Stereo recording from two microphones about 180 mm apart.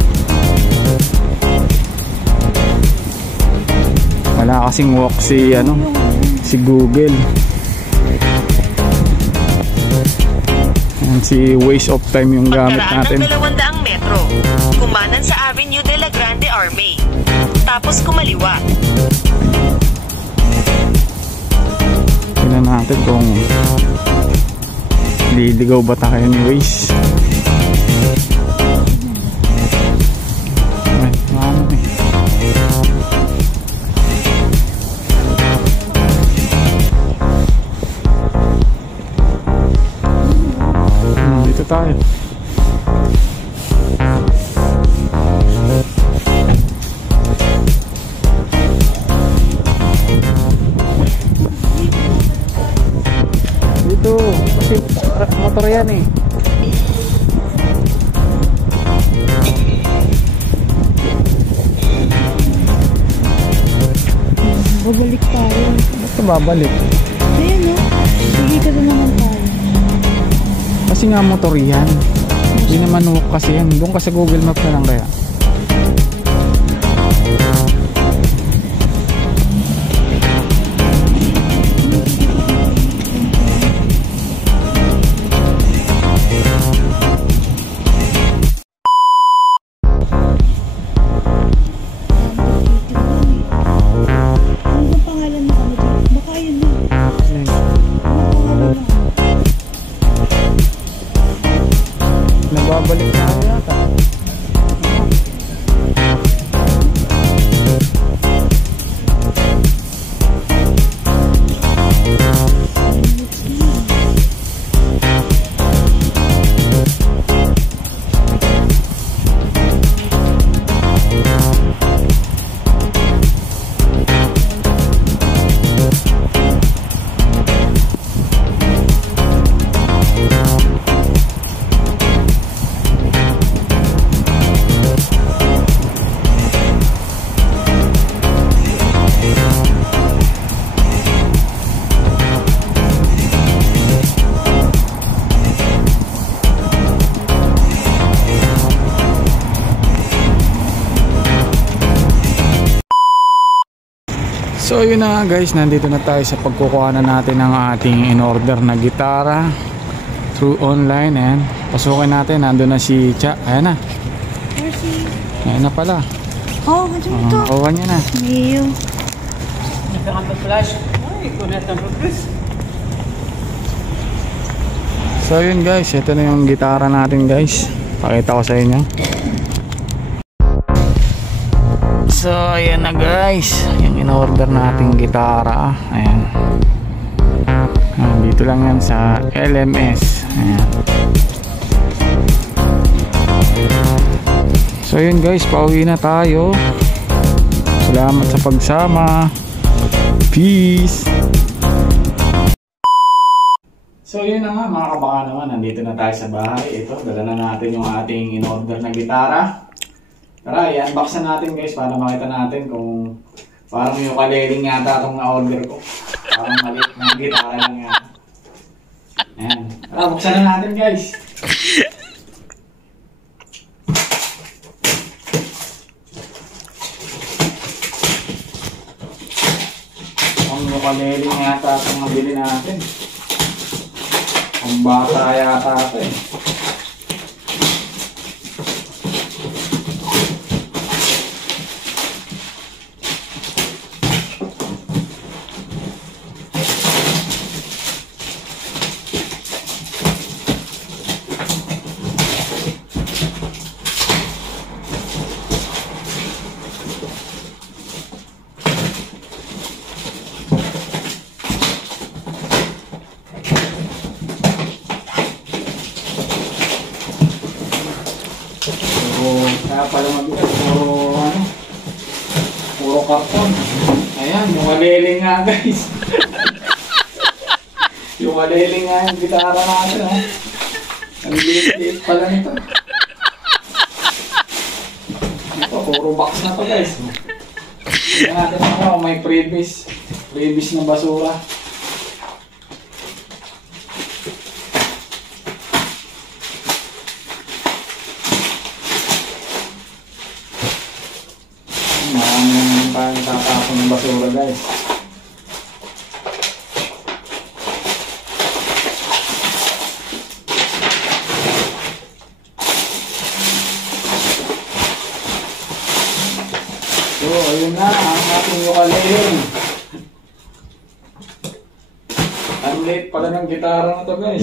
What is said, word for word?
Wala kasing walk si ano, si Google. Ayan, si Waste of Time yung gamit natin. Pagkaraan ng dalawang daang metro, kumanan sa Avenue de la Grande Army, tapos kumaliwa. Tingnan natin kung liligaw ba tayo ni Waze. Ay, ano eh. Dito tayo. Dito, kasi motor yan eh. Babalik tayo. Ba't ka babalik? Ayan o. Hindi ka na naman tayo. Kasi nga motor yan. Hindi naman walk kasi yan. Doon ka sa Google Maps na lang kaya. Babalik tayo yata. So yun na guys, nandito na tayo sa pagkukuha na natin ng ating in-order na gitara through online. Ayan, pasukin natin, nandun na si Cha. Ayan na. Ayan na pala. Oh, ganyan ito. Oh, ganyan na. On va faire un peu de flash. Oui, il faut mettre un peu plus. So yun guys, ito na yung gitara natin guys. Pakita ko sa inyo. So ayan na guys, yung in-order nating gitara. Ayan. Dito lang yan sa L M S. Ayan. So yun guys, pauwi na tayo. Salamat sa pagsama. Peace. So yun na nga mga kabaka naman, nandito na tayo sa bahay. Ito, dala na natin yung ating in-order na gitara. Tara, i-unbox na natin guys para makita natin kung parang yung kalering yata itong na-order ko. Parang maliit na gitara lang yan. Ayan, tara, buksan na natin guys. Ang yung kalering yata itong nabili natin. Ang bata yata ito eh. Kaya pala mabigat, puro ano, puro karton. Ayan, yung waleling nga guys. Yung waleling nga yung gitara natin ha. Ang liit-liit pala nito. Ito, puro box na to guys. Tignan natin ako, may freebies. Freebies na basura. Marami naman tayong tatapon ng basura guys. So ayun na ang ating ukulele. Ang late pala ng gitara na to guys.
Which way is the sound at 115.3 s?
Centre (ahead or behind).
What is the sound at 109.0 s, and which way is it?
Music, 5° right (ahead or behind).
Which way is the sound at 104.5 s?
Centre (ahead or behind).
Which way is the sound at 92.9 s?
Centre (ahead or behind).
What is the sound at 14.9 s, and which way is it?
Music, 25° left (ahead or behind).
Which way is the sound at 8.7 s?
Centre (ahead or behind).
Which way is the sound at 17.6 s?
25° left (ahead or behind).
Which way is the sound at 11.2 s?
10° left (ahead or behind).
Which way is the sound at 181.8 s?
Centre (ahead or behind).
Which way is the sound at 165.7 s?
30° right (ahead or behind).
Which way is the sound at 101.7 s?
10° left (ahead or behind).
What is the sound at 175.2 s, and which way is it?
Speech, 10° right (ahead or behind).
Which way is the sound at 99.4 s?
Centre (ahead or behind).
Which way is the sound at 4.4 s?
10° left (ahead or behind).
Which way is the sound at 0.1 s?
Centre (ahead or behind).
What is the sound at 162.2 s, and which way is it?
Speech, 25° right (ahead or behind).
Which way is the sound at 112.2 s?
Centre (ahead or behind).